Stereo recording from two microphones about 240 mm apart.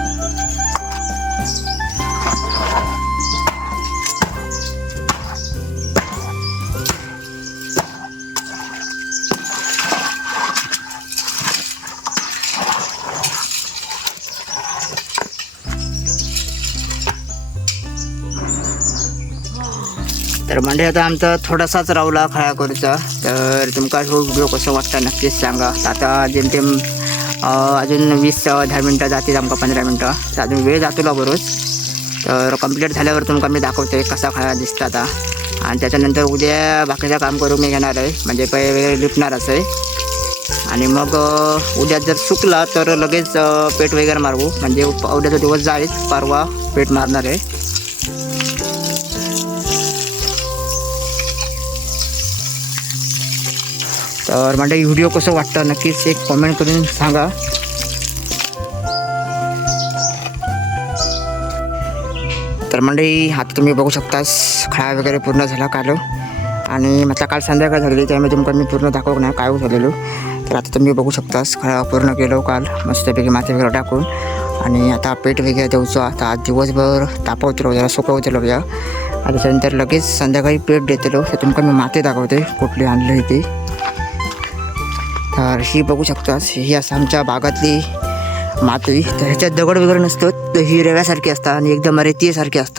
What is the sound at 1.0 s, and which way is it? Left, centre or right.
Music, centre.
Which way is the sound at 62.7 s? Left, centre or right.
Centre.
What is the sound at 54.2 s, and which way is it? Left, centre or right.
Speech, centre.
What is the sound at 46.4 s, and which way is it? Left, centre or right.
Speech, centre.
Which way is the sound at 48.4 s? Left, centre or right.
Centre.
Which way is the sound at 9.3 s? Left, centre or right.
Centre.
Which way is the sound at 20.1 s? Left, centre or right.
Centre.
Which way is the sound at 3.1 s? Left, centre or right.
Centre.